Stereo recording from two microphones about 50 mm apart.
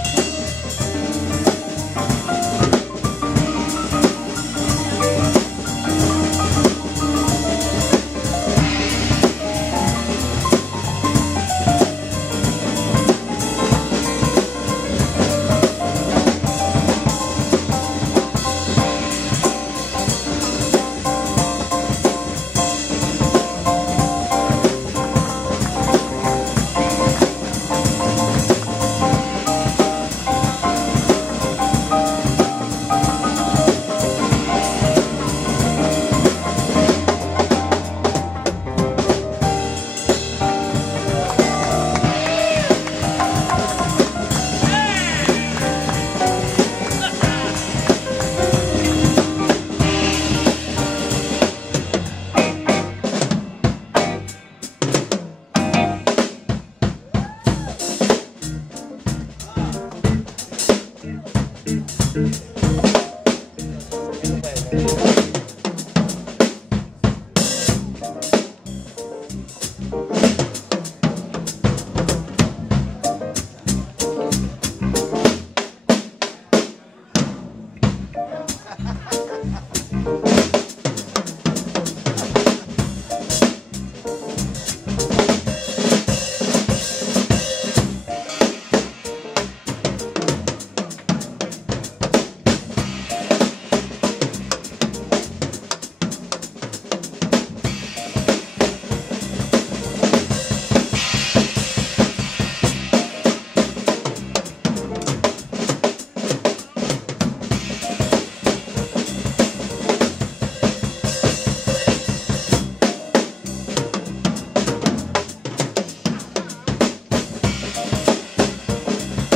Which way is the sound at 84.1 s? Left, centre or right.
Centre.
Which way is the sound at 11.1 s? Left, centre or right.
Left.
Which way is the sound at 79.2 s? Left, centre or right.
Centre.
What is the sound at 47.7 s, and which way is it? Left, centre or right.
Music, left.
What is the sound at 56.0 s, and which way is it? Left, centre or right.
Drum, centre.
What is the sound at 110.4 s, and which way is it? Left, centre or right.
Drum, centre.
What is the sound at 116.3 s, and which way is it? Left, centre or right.
Drum, centre.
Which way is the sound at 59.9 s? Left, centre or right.
Centre.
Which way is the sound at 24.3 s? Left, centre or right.
Left.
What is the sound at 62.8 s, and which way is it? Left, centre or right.
Drum, centre.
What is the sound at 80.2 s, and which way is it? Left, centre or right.
Drum, centre.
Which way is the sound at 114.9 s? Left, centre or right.
Centre.